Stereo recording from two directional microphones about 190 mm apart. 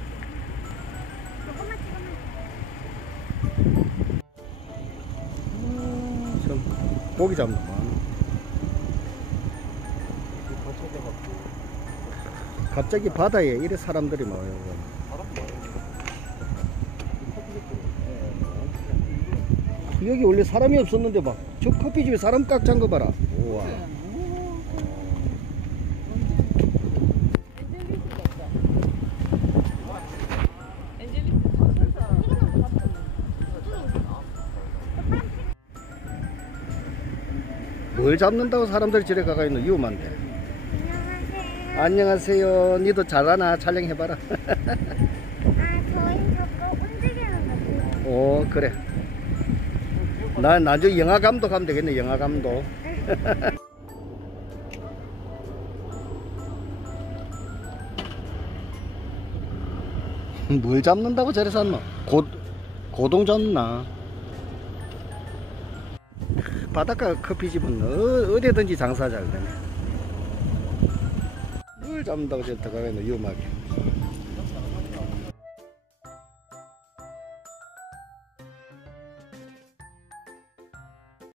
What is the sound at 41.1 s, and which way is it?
Music, 50° left (ahead or behind).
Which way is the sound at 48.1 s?
10° left (ahead or behind).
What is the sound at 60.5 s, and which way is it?
Speech, 20° right (ahead or behind).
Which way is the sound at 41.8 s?
15° left (ahead or behind).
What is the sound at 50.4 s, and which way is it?
Speech, 15° left (ahead or behind).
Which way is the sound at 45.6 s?
55° left (ahead or behind).